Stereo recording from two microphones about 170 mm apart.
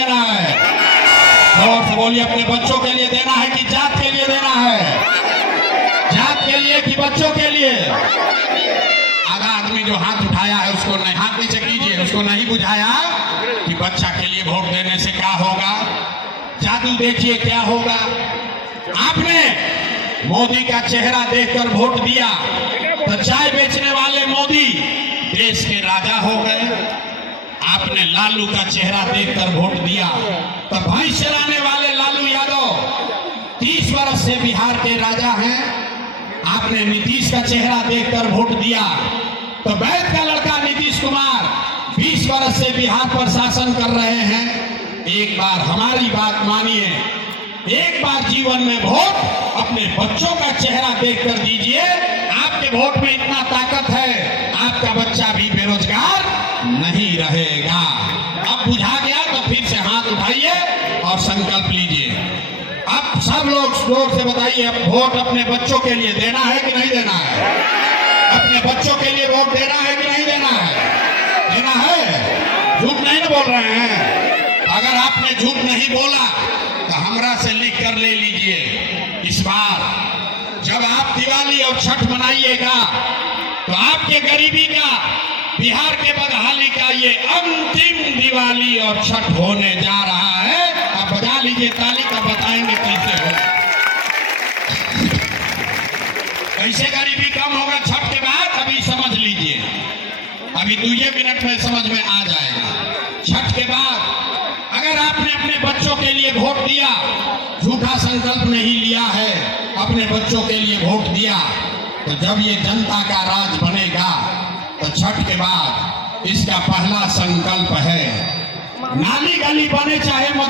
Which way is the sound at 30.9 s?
40° right (ahead or behind).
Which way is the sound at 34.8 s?
30° right (ahead or behind).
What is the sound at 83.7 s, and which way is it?
A man's voice, 40° right (ahead or behind).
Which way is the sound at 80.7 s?
90° right.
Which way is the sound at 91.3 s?
40° right (ahead or behind).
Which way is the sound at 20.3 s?
30° right (ahead or behind).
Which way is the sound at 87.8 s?
35° right (ahead or behind).